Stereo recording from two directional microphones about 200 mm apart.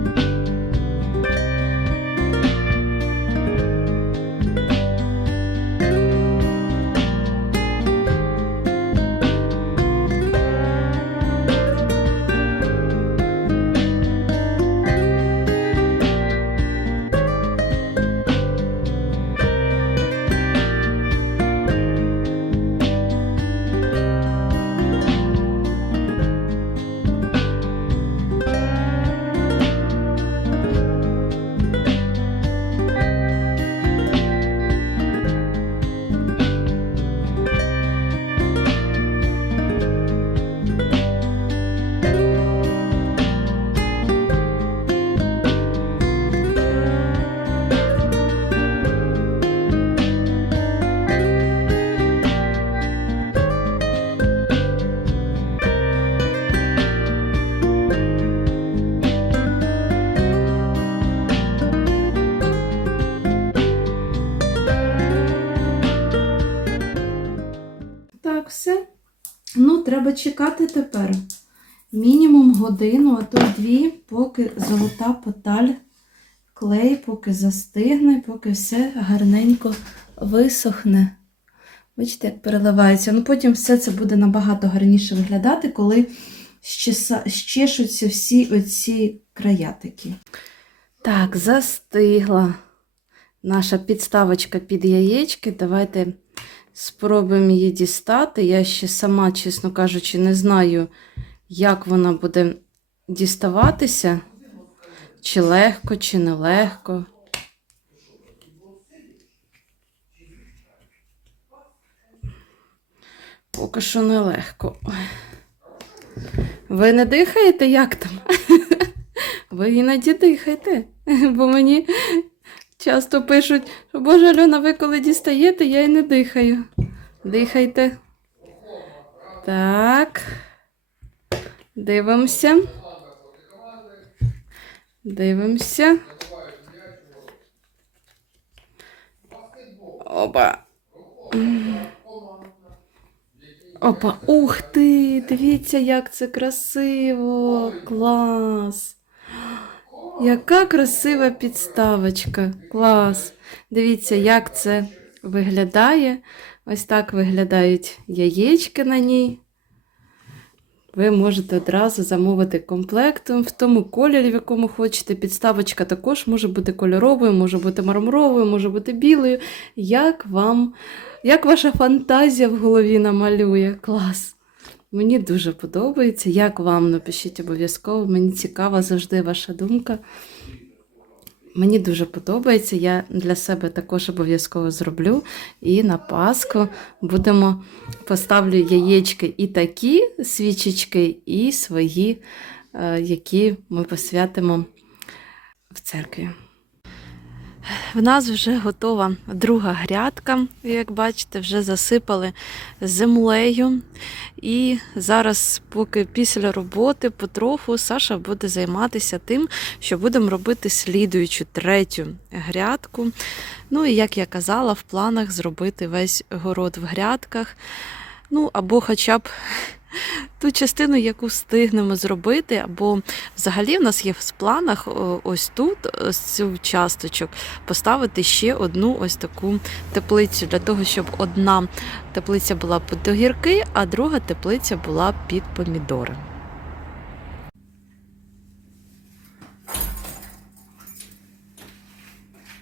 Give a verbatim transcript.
Все. Ну, треба чекати тепер мінімум годину, а то дві, поки золота поталь, клей, поки застигне, поки все гарненько висохне. Бачите, як переливається. Ну, потім все це буде набагато гарніше виглядати, коли щешуться всі оці края такі. Так, застигла наша підставочка під яєчки. Давайте спробуємо її дістати. Я ще сама, чесно кажучи, не знаю, як вона буде діставатися. Чи легко, чи не легко. Поки що не легко. Ви не дихаєте? Як там? Ви іноді дихайте. Бо мені часто пишуть, що, Боже, Альона, ви коли дістаєте, я й не дихаю. Дихайте. Так. Дивимося. Дивимося. Опа. Опа. Ух ти! Дивіться, як це красиво. Клас. Яка красива підставочка. Клас. Дивіться, як це виглядає. Ось так виглядають яєчки на ній. Ви можете одразу замовити комплектом в тому кольорі, в якому хочете. Підставочка також може бути кольоровою, може бути мармуровою, може бути білою. Як вам, як ваша фантазія в голові намалює. Клас. Мені дуже подобається. Як вам? Напишіть обов'язково. Мені цікава завжди ваша думка. Мені дуже подобається. Я для себе також обов'язково зроблю. І на Пасху будемо, поставлю яєчки і такі свічечки, і свої, які ми посвятимо в церкві. В нас вже готова друга грядка, як бачите, вже засипали землею. І зараз, поки після роботи, потроху Саша буде займатися тим, що будемо робити слідуючу, третю грядку. Ну і, як я казала, в планах зробити весь город в грядках. Ну, або хоча б ту частину, яку встигнемо зробити, або взагалі в нас є в планах ось тут, ось цю часточок, поставити ще одну ось таку теплицю, для того, щоб одна теплиця була під огірки, а друга теплиця була під помідори.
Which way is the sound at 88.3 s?
40° left (ahead or behind).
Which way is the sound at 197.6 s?
Centre (ahead or behind).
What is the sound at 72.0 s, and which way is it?
Speech, 25° left (ahead or behind).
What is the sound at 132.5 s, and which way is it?
Speech, 60° right (ahead or behind).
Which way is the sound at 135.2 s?
60° right (ahead or behind).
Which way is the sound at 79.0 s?
55° left (ahead or behind).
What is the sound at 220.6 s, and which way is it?
Speech, 10° left (ahead or behind).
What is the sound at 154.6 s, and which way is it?
Speech, 60° right (ahead or behind).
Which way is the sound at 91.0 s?
60° right (ahead or behind).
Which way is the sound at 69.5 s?
25° left (ahead or behind).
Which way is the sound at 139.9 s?
55° right (ahead or behind).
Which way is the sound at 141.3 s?
55° right (ahead or behind).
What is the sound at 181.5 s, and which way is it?
Speech, 40° right (ahead or behind).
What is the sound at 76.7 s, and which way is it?
Speech, 30° left (ahead or behind).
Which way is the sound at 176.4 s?
55° right (ahead or behind).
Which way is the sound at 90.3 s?
55° right (ahead or behind).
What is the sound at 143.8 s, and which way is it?
Speech, 60° right (ahead or behind).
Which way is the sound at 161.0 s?
45° right (ahead or behind).